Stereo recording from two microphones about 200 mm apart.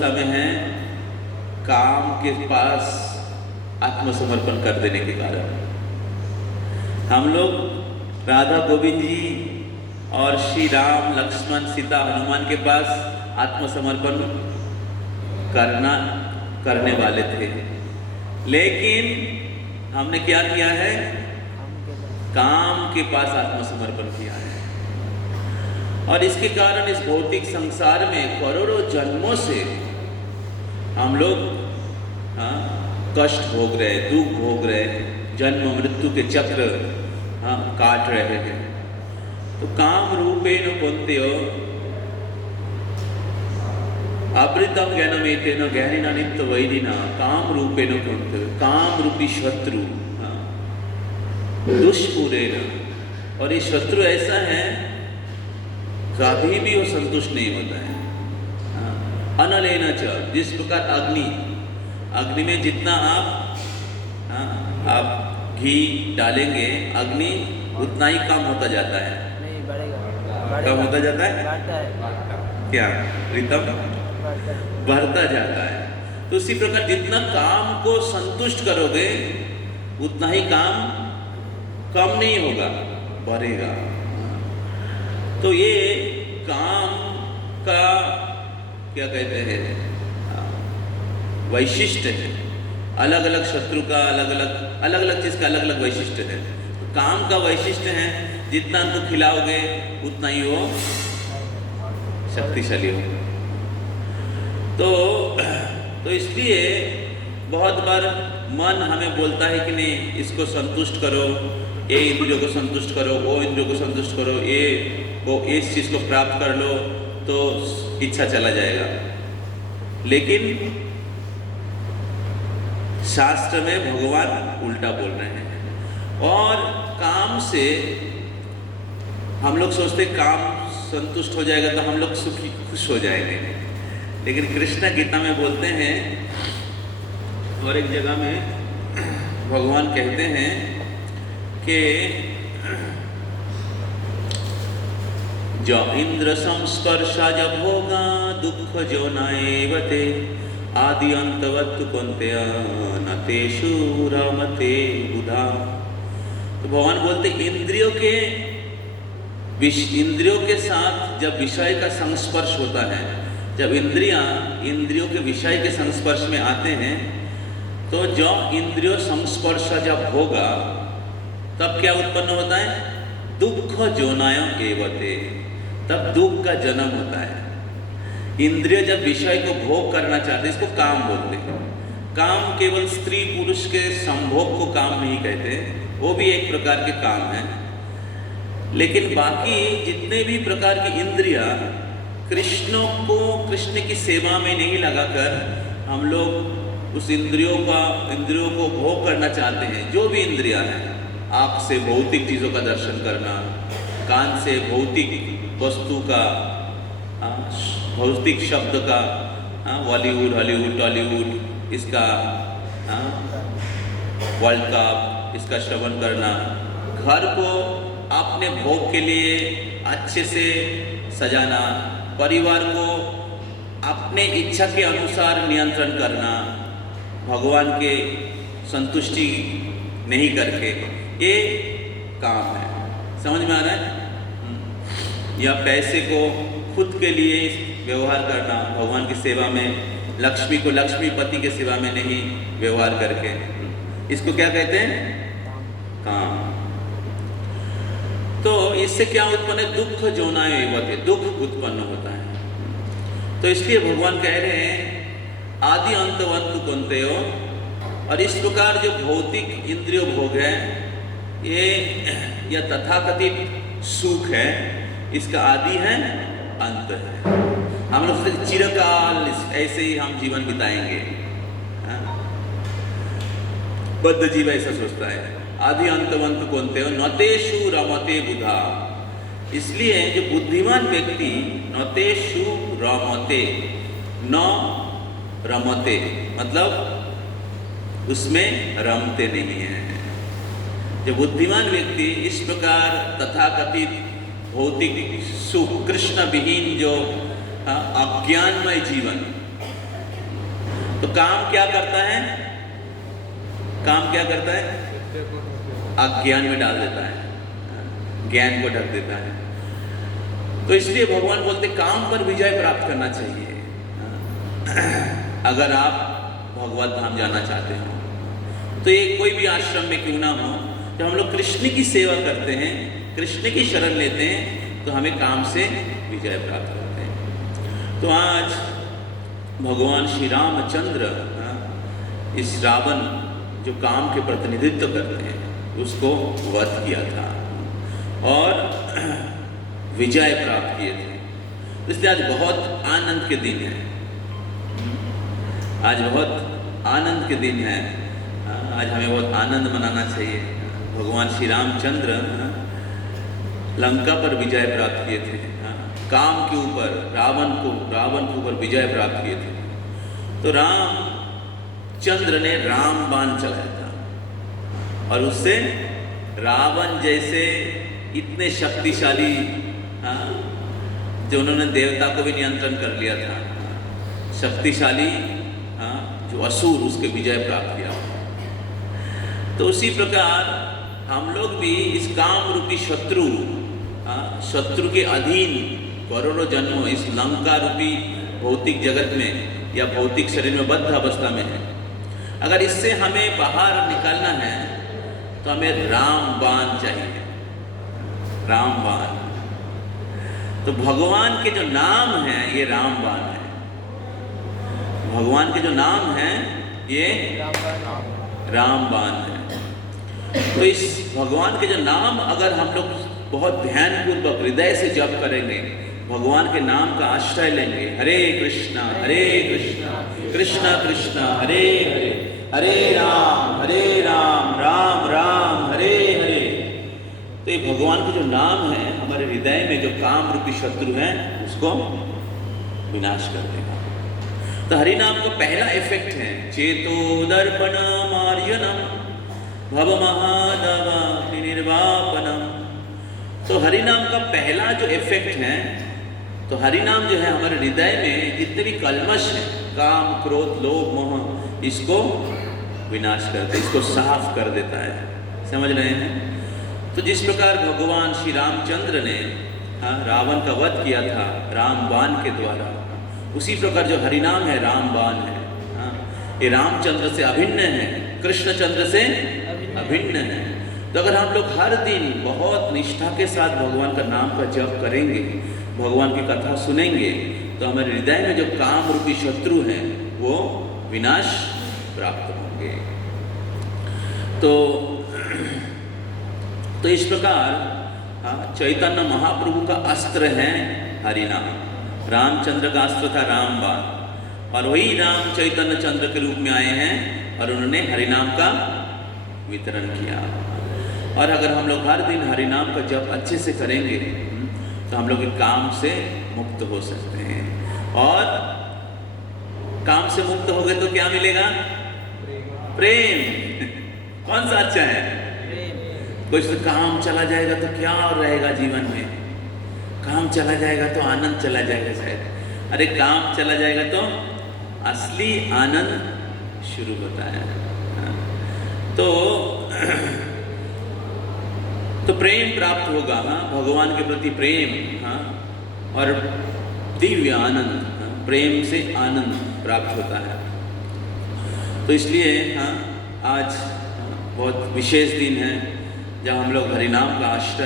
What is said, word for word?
में हैं काम के पास आत्मसमर्पण कर देने के कारण। हम लोग राधा गोविंद जी और श्री राम लक्ष्मण सीता हनुमान के पास आत्मसमर्पण करना करने वाले थे, लेकिन हमने क्या किया है? काम के पास आत्मसमर्पण किया है। और इसके कारण इस भौतिक संसार में करोड़ों जन्मों से हम लोग हाँ कष्ट भोग रहे हैं, दुख भोग रहे हैं, जन्म मृत्यु के चक्र हाँ काट रहे हैं। तो काम रूपेण कौन्तेय आवृतम ज्ञानमेतेन ज्ञानिना नित्य वैरिणा काम रूपेण कौन्तेय, काम रूपी शत्रु हाँ दुष्पूरेण। और ये शत्रु ऐसा है कभी भी वो संतुष्ट नहीं होता है। अनलेन च, जिस प्रकार अग्नि अग्नि में जितना आप हाँ आप घी डालेंगे अग्नि उतना ही कम होता जाता है। नहीं बढ़ेगा, कम होता जाता है, है। क्या प्रीतम बढ़ता जाता है। तो उसी प्रकार जितना काम को संतुष्ट करोगे उतना ही काम कम नहीं होगा, बढ़ेगा। तो ये काम का क्या कहते हैं वैशिष्ट है। अलग अलग शत्रु का अलग अलग अलग अलग चीज़ का अलग अलग वैशिष्ट है। तो काम का वैशिष्ट है जितना उनको खिलाओगे उतना ही वो शक्तिशाली होगा। तो तो इसलिए बहुत बार मन हमें बोलता है कि नहीं इसको संतुष्ट करो, ये इंद्रियों को संतुष्ट करो, वो इंद्रियों को संतुष्ट करो, ये वो इस चीज़ को प्राप्त कर लो तो इच्छा चला जाएगा। लेकिन शास्त्र में भगवान उल्टा बोल रहे हैं। और काम से हम लोग सोचते काम संतुष्ट हो जाएगा तो हम लोग सुखी खुश हो जाएंगे, लेकिन कृष्ण गीता में बोलते हैं और एक जगह में भगवान कहते हैं कि ज इंद्र संस्पर्शाज भोगा दुख जो नैवते आदि अंतवत्तु कौन्तेय न तेषु रमते बुधा। तो भगवान बोलते इंद्रियों के इंद्रियों के साथ जब विषय का संस्पर्श होता है, जब इंद्रियां इंद्रियों के विषय के संस्पर्श में आते हैं तो जो इंद्रियों संस्पर्श जब होगा तब क्या उत्पन्न होता है? दुख जोनायो एवते, तब दुख का जन्म होता है। इंद्रिय जब विषय को भोग करना चाहते इसको काम बोलते हैं। काम केवल स्त्री पुरुष के संभोग को काम नहीं कहते, वो भी एक प्रकार के काम है। लेकिन बाकी जितने भी प्रकार की इंद्रियां कृष्ण को कृष्ण की सेवा में नहीं लगाकर हम लोग उस इंद्रियों का इंद्रियों को भोग करना चाहते हैं। जो भी इंद्रियां हैं, आँख से भौतिक चीज़ों का दर्शन करना, कान से भौतिक वस्तु का भौतिक शब्द का बॉलीवुड हॉलीवुड टॉलीवुड इसका वर्ल्ड कप इसका श्रवण करना, घर को अपने भोग के लिए अच्छे से सजाना, परिवार को अपने इच्छा के अनुसार नियंत्रण करना, भगवान के संतुष्टि नहीं करके, ये काम है। समझ में आ रहा है? या पैसे को खुद के लिए व्यवहार करना, भगवान की सेवा में, लक्ष्मी को लक्ष्मीपति के सेवा में नहीं व्यवहार करके, इसको क्या कहते हैं? काम। तो इससे क्या उत्पन्न है? दुख जोनाय एवते, दुख उत्पन्न होता है। तो इसलिए भगवान कह रहे हैं आदि अंतवन्तु कौन्तेय। और इस प्रकार जो भौतिक इंद्रिय भोग है ये या तथाकथित सुख है, इसका आदि है, अंत है। हम लोग सोचते चिरकाल ऐसे ही हम जीवन बिताएंगे, बद्ध जीव ऐसा सोचता है। आदि अंतवन्तु कौन्तेय न तेषु रमते बुधा। इसलिए जो बुद्धिमान व्यक्ति नतेषु रमते, न रमते मतलब उसमें रमते नहीं हैं। जो बुद्धिमान व्यक्ति इस प्रकार तथाकथित भौतिक सुख कृष्ण विहीन जो अज्ञानमय जीवन, तो काम क्या करता है? काम क्या करता है? अज्ञान में डाल देता है, ज्ञान को ढक देता है। तो इसलिए भगवान बोलते काम पर विजय प्राप्त करना चाहिए अगर आप भगवत धाम जाना चाहते हो। तो ये कोई भी आश्रम में क्यों ना हो, जब हम लोग कृष्ण की सेवा करते हैं, कृष्ण की शरण लेते हैं, तो हमें काम से विजय प्राप्त करते हैं। तो आज भगवान श्री रामचंद्र इस रावण जो काम के प्रतिनिधित्व करते हैं उसको वध किया था और विजय प्राप्त किए थे। इसलिए आज बहुत आनंद के दिन है, आज बहुत आनंद के दिन है। आज हमें बहुत आनंद मनाना चाहिए। भगवान श्री रामचंद्र लंका पर विजय प्राप्त किए थे, काम के ऊपर रावण को रावण के ऊपर विजय प्राप्त किए थे। तो रामचंद्र ने रामबाण चलाया था और उससे रावण जैसे इतने शक्तिशाली जो उन्होंने देवता को भी नियंत्रण कर लिया था, शक्तिशाली जो असुर, उसके विजय प्राप्त किया। तो उसी प्रकार हम लोग भी इस काम रूपी शत्रु शत्रु के अधीन करोड़ों जन्मों इस लंका रूपी भौतिक जगत में या भौतिक शरीर में बद्ध अवस्था में है। अगर इससे हमें बाहर निकालना है तो हमें रामबाण चाहिए, रामबाण। तो भगवान के जो नाम है ये रामबाण है, भगवान के जो नाम है ये रामबाण है। तो इस भगवान के जो नाम अगर हम लोग बहुत ध्यानपूर्वक हृदय से जप करेंगे, भगवान के नाम का आश्रय लेंगे, हरे कृष्णा हरे कृष्णा कृष्णा कृष्णा हरे हरे, हरे राम हरे राम राम राम हरे हरे, तो ये भगवान के जो नाम है हमारे हृदय में जो काम रूपी शत्रु है उसको विनाश कर देगा। तो हरि नाम का पहला इफेक्ट है चेतो दर्पण मार्जनम भव महादव निर्वापनम। तो हरि नाम का पहला जो इफेक्ट है, तो हरि नाम जो है हमारे हृदय में जितने भी कलमश है, काम क्रोध लोभ मोह, इसको विनाश करता है, इसको साफ कर देता है। समझ रहे हैं? तो जिस प्रकार भगवान श्री रामचंद्र ने हाँ रावण का वध किया था रामबाण के द्वारा, उसी प्रकार जो हरिनाम है रामबाण है। हाँ ये रामचंद्र से अभिन्न है, कृष्णचंद्र से अभिन्न है। तो अगर हम लोग हर दिन बहुत निष्ठा के साथ भगवान का नाम का जप करेंगे, भगवान की कथा सुनेंगे, तो हमारे हृदय में जो काम रूपी शत्रु हैं वो विनाश प्राप्त होंगे। तो तो इस प्रकार हाँ चैतन्य महाप्रभु का अस्त्र है हरिनाम। रामचंद्र का अस्त्र था रामबाण, और वही राम चैतन्य चंद्र के रूप में आए हैं और उन्होंने हरिनाम का वितरण किया। और अगर हम लोग हर दिन हरिनाम का जप अच्छे से करेंगे तो हम लोग काम से मुक्त हो सकते हैं। और काम से मुक्त हो गए तो क्या मिलेगा? प्रेम। कौन सा अच्छा है? कुछ तो काम चला जाएगा तो क्या रहेगा जीवन में? काम चला जाएगा तो आनंद चला जाएगा शायद। अरे काम चला जाएगा तो असली आनंद शुरू होता है। तो तो प्रेम प्राप्त होगा, हाँ भगवान के प्रति प्रेम, हाँ और दिव्य आनंद, हाँ? प्रेम से आनंद प्राप्त होता है। तो इसलिए हाँ आज बहुत विशेष दिन है जब हम लोग हरिनाम का आश्रय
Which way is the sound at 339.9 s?
60° left (ahead or behind).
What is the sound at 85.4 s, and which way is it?
Speech, 60° left (ahead or behind).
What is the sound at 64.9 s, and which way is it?
A man's voice, 60° left (ahead or behind).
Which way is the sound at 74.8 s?
60° left (ahead or behind).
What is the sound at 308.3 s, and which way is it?
A man's voice, 60° left (ahead or behind).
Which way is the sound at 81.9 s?
60° left (ahead or behind).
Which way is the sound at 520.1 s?
60° left (ahead or behind).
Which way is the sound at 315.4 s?
60° left (ahead or behind).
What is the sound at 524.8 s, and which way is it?
A man's voice, 60° left (ahead or behind).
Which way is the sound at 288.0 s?
60° left (ahead or behind).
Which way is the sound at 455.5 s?
60° left (ahead or behind).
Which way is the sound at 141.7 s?
60° left (ahead or behind).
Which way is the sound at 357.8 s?
60° left (ahead or behind).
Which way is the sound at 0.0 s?
60° left (ahead or behind).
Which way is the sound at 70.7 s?
60° left (ahead or behind).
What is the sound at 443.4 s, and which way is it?
Mantra, 60° left (ahead or behind).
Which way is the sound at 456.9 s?
55° left (ahead or behind).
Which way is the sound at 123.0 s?
60° left (ahead or behind).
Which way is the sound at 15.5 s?
60° left (ahead or behind).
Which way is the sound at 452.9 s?
60° left (ahead or behind).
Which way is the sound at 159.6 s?
60° left (ahead or behind).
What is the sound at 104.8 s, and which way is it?
A man's voice, 60° left (ahead or behind).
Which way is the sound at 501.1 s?
60° left (ahead or behind).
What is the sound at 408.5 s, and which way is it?
A man's voice, 60° left (ahead or behind).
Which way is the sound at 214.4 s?
60° left (ahead or behind).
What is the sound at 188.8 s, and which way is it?
Speech, 60° left (ahead or behind).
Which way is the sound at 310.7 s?
60° left (ahead or behind).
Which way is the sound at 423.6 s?
20° left (ahead or behind).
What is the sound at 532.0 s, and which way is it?
A man's voice, 60° left (ahead or behind).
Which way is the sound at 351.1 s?
60° left (ahead or behind).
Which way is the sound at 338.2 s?
60° left (ahead or behind).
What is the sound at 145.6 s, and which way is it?
A man's voice, 60° left (ahead or behind).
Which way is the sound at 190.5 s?
60° left (ahead or behind).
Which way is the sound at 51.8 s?
60° left (ahead or behind).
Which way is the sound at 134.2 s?
60° left (ahead or behind).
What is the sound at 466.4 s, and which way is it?
A man's voice, 60° left (ahead or behind).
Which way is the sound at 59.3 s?
60° left (ahead or behind).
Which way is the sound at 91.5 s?
60° left (ahead or behind).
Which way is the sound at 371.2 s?
60° left (ahead or behind).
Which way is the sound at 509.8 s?
55° left (ahead or behind).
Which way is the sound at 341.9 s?
60° left (ahead or behind).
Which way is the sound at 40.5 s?
60° left (ahead or behind).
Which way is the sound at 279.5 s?
60° left (ahead or behind).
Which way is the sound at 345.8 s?
60° left (ahead or behind).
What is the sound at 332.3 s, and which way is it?
A man's voice, 60° left (ahead or behind).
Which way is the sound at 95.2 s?
60° left (ahead or behind).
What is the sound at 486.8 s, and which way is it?
A man's voice, 55° left (ahead or behind).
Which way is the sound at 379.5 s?
60° left (ahead or behind).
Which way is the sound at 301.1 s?
60° left (ahead or behind).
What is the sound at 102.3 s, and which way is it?
A man's voice, 60° left (ahead or behind).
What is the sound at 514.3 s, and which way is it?
A man's voice, 60° left (ahead or behind).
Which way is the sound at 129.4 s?
60° left (ahead or behind).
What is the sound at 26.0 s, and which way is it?
A man's voice, 60° left (ahead or behind).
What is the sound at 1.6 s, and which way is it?
A man's voice, 60° left (ahead or behind).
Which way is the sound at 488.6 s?
60° left (ahead or behind).